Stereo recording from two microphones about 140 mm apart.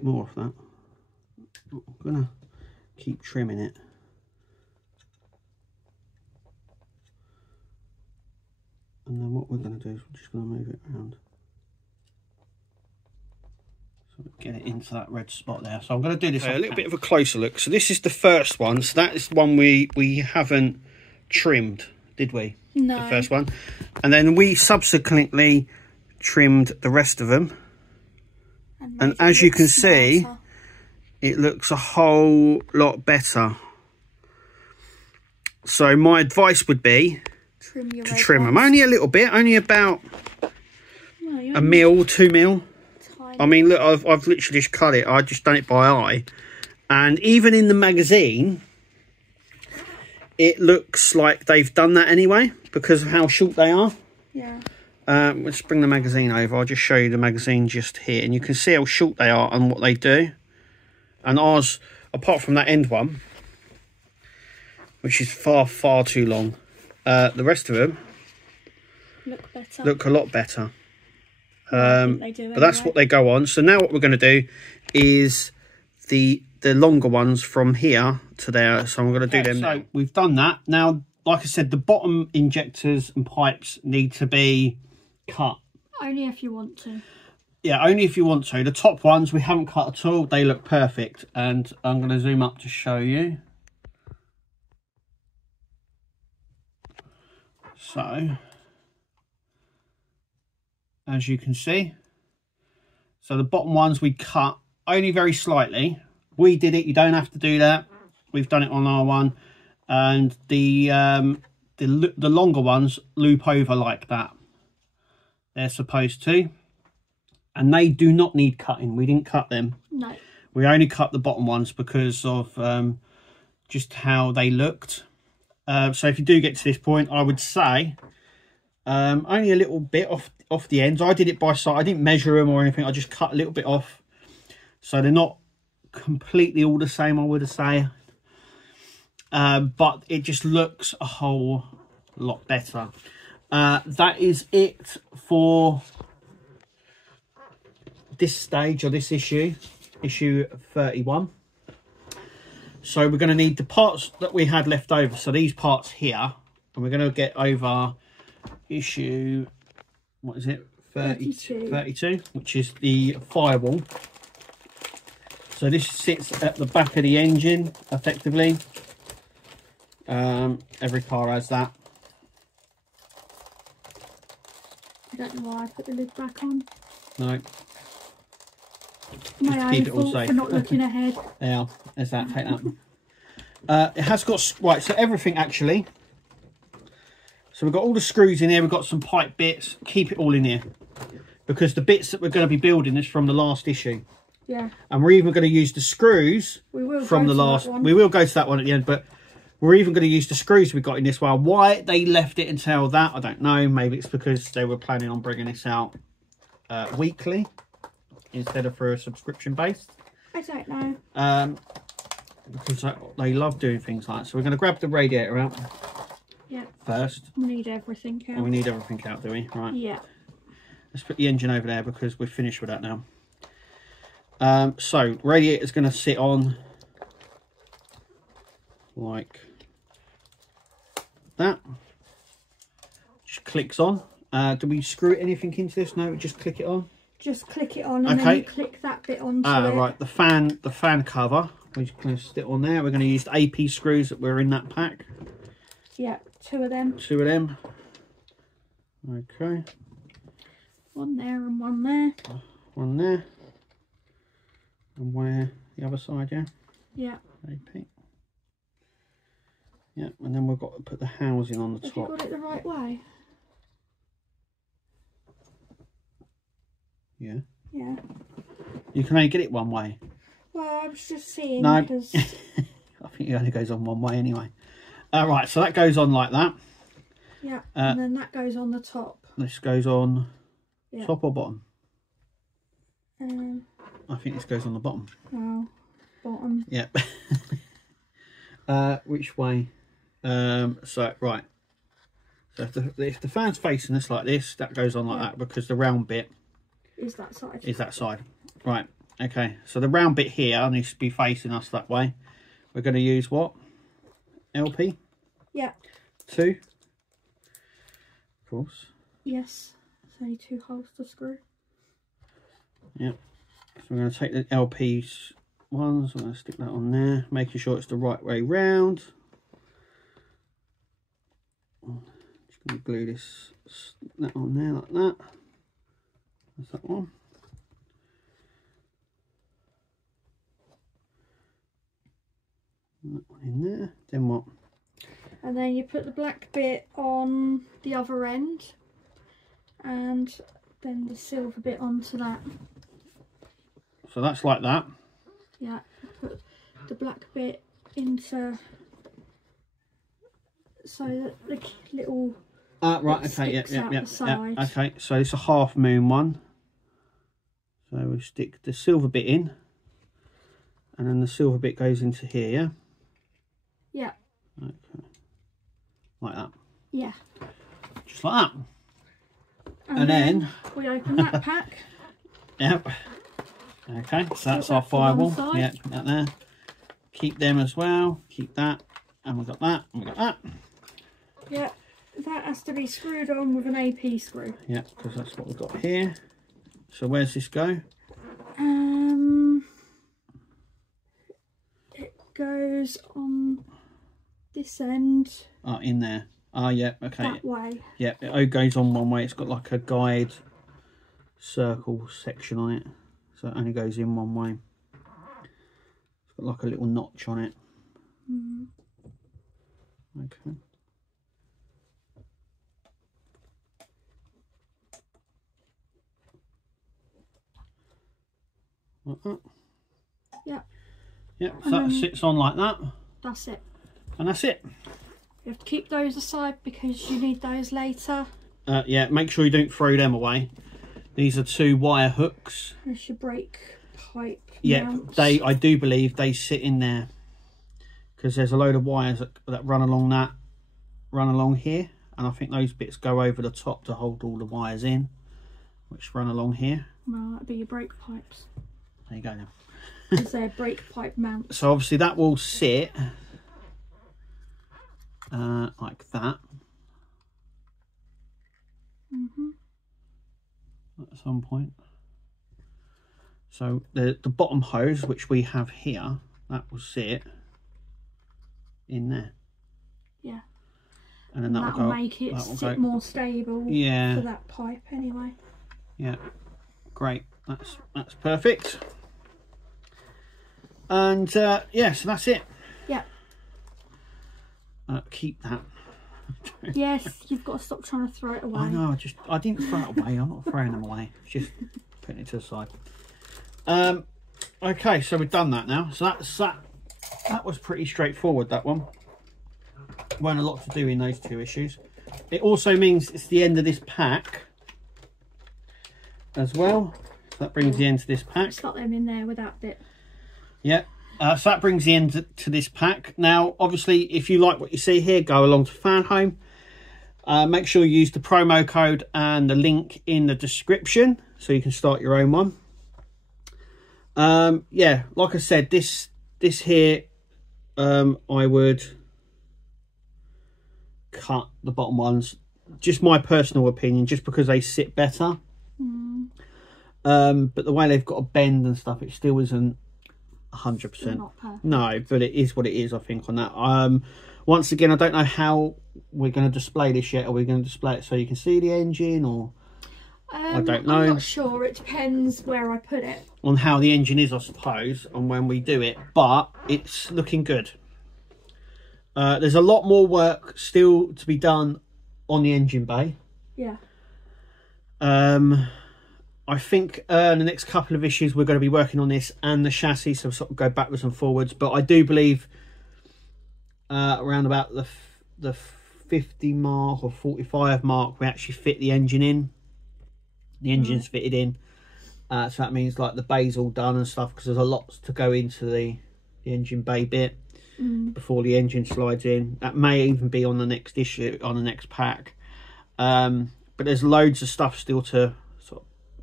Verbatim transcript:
more of that. I'm gonna keep trimming it. And then what we're going to do is we're just going to move it around. So get it into that red spot there. So I'm going to do this. Okay, a little bit of a closer look. So this is the first one. So that is one we, we haven't trimmed, did we? No. The first one. And then we subsequently trimmed the rest of them. And, and as you can see, it looks a whole lot better. So my advice would be Trim your to trim ones. them only a little bit, only about well, a mil, two mil. Tiny. I mean, look, I've, I've literally just cut it. I just done it by eye, and even in the magazine, it looks like they've done that anyway because of how short they are. Yeah. Um, let's bring the magazine over. I'll just show you the magazine just here, and you can see how short they are and what they do. And ours, apart from that end one, which is far, far too long. Uh, the rest of them look better. Look a lot better. Um, they do anyway. But that's what they go on. So now what we're going to do is the the longer ones from here to there. So I'm going to okay, do them. So now. We've done that. Now, like I said, the bottom injectors and pipes need to be cut. Only if you want to. Yeah, only if you want to. The top ones we haven't cut at all. They look perfect. And I'm going to zoom up to show you. So, as you can see, so the bottom ones we cut only very slightly. We did it, you don't have to do that. We've done it on our one. And the, um, the, the longer ones loop over like that. They're supposed to. And they do not need cutting. We didn't cut them. No. We only cut the bottom ones because of um, just how they looked. Uh, so if you do get to this point, I would say um, only a little bit off off the ends. I did it by sight. I didn't measure them or anything. I just cut a little bit off. So they're not completely all the same, I would say. Um, but it just looks a whole lot better. Uh, that is it for this stage or this issue, issue thirty-one. So we're going to need the parts that we had left over. So these parts here, and we're going to get over issue, what is it? thirty-two, thirty-two, which is the firewall. So this sits at the back of the engine, effectively. Um, every car has that. I don't know why I put the lid back on. No. My own fault for not looking ahead. Yeah, there's that. Take that. uh, it has got right. So everything actually. So we've got all the screws in here. We've got some pipe bits. Keep it all in here because the bits that we're going to be building is from the last issue. Yeah. And we're even going to use the screws we will from the last. We will go to that one at the end, but we're even going to use the screws we got in this one. Why they left it until that, I don't know. Maybe it's because they were planning on bringing this out uh, weekly instead of for a subscription base. I don't know. Um, because they love doing things like that. So we're going to grab the radiator out. Yeah. First. We need everything out. Oh, we need everything out, do we? Right. Yeah. Let's put the engine over there because we're finished with that now. Um, so radiator is going to sit on like that. Just clicks on. Uh, do we screw anything into this? No, we just click it on. Just click it on, and okay. then you click that bit onto uh, it. Right, the fan, the fan cover. We're just going to stick on there. We're going to use the A P screws that were in that pack. Yeah, two of them. Two of them. Okay. One there and one there. One there. And where the other side, yeah? Yeah. A P. Yeah, and then we've got to put the housing on the Have top. Have you got it the right way? Yeah. Yeah. You can only get it one way. Well, I was just seeing. No. Because... I think it only goes on one way anyway. All right, so that goes on like that. Yeah, uh, and then that goes on the top. This goes on yeah. top or bottom? Um, I think this goes on the bottom. Oh, bottom. Yep. uh, which way? Um, so, right. So if the, if the fan's facing us like this, that goes on like yeah. that because the round bit is that side. Is that side. Right, okay. So the round bit here needs to be facing us that way. We're going to use what? L P? Yeah. Two? Of course. Yes. It's only two holes to screw. Yep. So we're going to take the L P ones, I'm going to stick that on there, making sure it's the right way round. Just going to glue this, stick that on there like that. That's that one. And that one in there. Then what? And then you put the black bit on the other end, and then the silver bit onto that. So that's like that. Yeah, put the black bit into so that the little ah right okay yeah yeah yeah, yeah okay. So it's a half moon one. So we stick the silver bit in, and then the silver bit goes into here. Yeah. Yeah. Okay. Like that. Yeah. Just like that. And, and then, then we open that pack. Yep. Okay, so that's our firewall. Yeah, put that there. Keep them as well. Keep that. And we've got that. And we've got that. Yeah, that has to be screwed on with an A P screw. Yeah, because that's what we've got here. So where's this go? Um, it goes on this end. Oh, in there. Oh, yeah, okay. That way. Yeah, it goes on one way. It's got like a guide circle section on it. So it only goes in one way. It's got like a little notch on it. Mm. Okay. Like that. Yeah. Yeah, so that sits on like that. That's it. And that's it. You have to keep those aside because you need those later. Uh, yeah, make sure you don't throw them away. These are two wire hooks. That's your brake pipe. Yeah, mounts. They. I do believe they sit in there because there's a load of wires that, that run along that, run along here, and I think those bits go over the top to hold all the wires in, which run along here. Well, that'd be your brake pipes. There you go then. Because they're brake pipe mounts. So obviously that will sit uh, like that. Mm-hmm. At some point. So the the bottom hose, which we have here, that will sit in there. Yeah. And then that will go, make it sit go, more stable. Yeah. For that pipe anyway. Yeah. Great. That's that's perfect. And uh, yeah, so that's it. Yeah. Uh, keep that. Yes, you've got to stop trying to throw it away. I know, I just I didn't throw it away. I'm not throwing them away. Just putting it to the side. Um, okay, so we've done that now. So that's that. That was pretty straightforward. That one. Weren't a lot to do in those two issues. It also means it's the end of this pack as well. So that brings the end to this pack. Slot them in there with that bit. Yeah. Uh, so that brings the end to, to this pack. Now, obviously, if you like what you see here, go along to Fanhome. Uh, make sure you use the promo code and the link in the description so you can start your own one. Um, yeah, like I said, this this here, um, I would cut the bottom ones. Just my personal opinion, just because they sit better. Mm. Um, but the way they've got a bend and stuff, it still isn't one hundred percent. No, but it is what it is, I think, on that. Um, once again, I don't know how we're going to display this yet. Are we going to display it so you can see the engine, or um, I don't know. I'm not sure. It depends where I put it. On how the engine is, I suppose, and when we do it. But it's looking good. Uh, there's a lot more work still to be done on the engine bay. Yeah. Um... I think uh, in the next couple of issues we're going to be working on this and the chassis, so sort of go backwards and forwards. But I do believe uh, around about the the fifty mark or forty-five mark, we actually fit the engine in. The engine's right. Fitted in, uh, so that means like the bay's all done and stuff, because there's a lot to go into the, the engine bay bit mm. before the engine slides in. That may even be on the next issue, on the next pack. Um, but there's loads of stuff still to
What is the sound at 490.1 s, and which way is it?
Speech, 10° right (ahead or behind).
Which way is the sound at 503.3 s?
10° left (ahead or behind).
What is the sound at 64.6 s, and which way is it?
Speech, 5° left (ahead or behind).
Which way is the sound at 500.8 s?
20° right (ahead or behind).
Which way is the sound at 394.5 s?
20° right (ahead or behind).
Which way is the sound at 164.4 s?
10° left (ahead or behind).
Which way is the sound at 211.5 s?
35° right (ahead or behind).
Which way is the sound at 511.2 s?
10° left (ahead or behind).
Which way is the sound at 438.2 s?
5° left (ahead or behind).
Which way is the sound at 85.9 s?
35° right (ahead or behind).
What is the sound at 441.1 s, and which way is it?
Speech, 5° left (ahead or behind).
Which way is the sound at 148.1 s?
10° right (ahead or behind).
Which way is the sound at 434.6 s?
10° left (ahead or behind).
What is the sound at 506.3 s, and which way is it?
Speech, 15° left (ahead or behind).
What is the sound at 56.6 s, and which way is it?
Speech, 5° left (ahead or behind).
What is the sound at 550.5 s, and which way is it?
Speech, 5° left (ahead or behind).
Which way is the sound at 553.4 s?
5° left (ahead or behind).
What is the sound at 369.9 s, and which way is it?
Speech, centre (ahead or behind).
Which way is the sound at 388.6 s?
30° right (ahead or behind).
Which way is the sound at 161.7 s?
5° right (ahead or behind).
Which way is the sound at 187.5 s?
5° left (ahead or behind).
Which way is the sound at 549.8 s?
30° right (ahead or behind).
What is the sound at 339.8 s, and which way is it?
Speech, 35° right (ahead or behind).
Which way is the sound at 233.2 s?
10° left (ahead or behind).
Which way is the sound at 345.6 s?
35° right (ahead or behind).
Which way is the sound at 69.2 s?
50° left (ahead or behind).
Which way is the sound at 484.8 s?
5° left (ahead or behind).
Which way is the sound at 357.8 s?
Centre (ahead or behind).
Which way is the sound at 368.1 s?
10° left (ahead or behind).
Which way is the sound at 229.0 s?
5° left (ahead or behind).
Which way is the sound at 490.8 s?
Centre (ahead or behind).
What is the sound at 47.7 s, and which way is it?
Speech, 35° left (ahead or behind).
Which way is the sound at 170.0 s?
10° left (ahead or behind).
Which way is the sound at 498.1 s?
5° left (ahead or behind).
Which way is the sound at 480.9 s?
5° left (ahead or behind).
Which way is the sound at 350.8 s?
25° right (ahead or behind).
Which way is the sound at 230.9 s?
5° left (ahead or behind).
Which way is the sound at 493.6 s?
10° left (ahead or behind).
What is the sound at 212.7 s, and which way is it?
Speech, centre (ahead or behind).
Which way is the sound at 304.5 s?
10° left (ahead or behind).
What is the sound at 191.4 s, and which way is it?
Speech, 5° right (ahead or behind).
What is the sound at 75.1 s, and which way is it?
Speech, 30° left (ahead or behind).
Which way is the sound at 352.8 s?
5° right (ahead or behind).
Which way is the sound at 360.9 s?
Centre (ahead or behind).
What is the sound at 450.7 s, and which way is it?
Speech, 25° right (ahead or behind).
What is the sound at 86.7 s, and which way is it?
Speech, centre (ahead or behind).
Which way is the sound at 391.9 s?
30° right (ahead or behind).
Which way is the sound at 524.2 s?
5° left (ahead or behind).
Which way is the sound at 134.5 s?
5° left (ahead or behind).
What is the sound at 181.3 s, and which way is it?
Speech, 15° left (ahead or behind).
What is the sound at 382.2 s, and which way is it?
Speech, 35° right (ahead or behind).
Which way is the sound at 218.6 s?
Centre (ahead or behind).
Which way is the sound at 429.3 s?
10° left (ahead or behind).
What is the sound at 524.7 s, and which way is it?
Speech, 10° left (ahead or behind).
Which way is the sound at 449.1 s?
10° left (ahead or behind).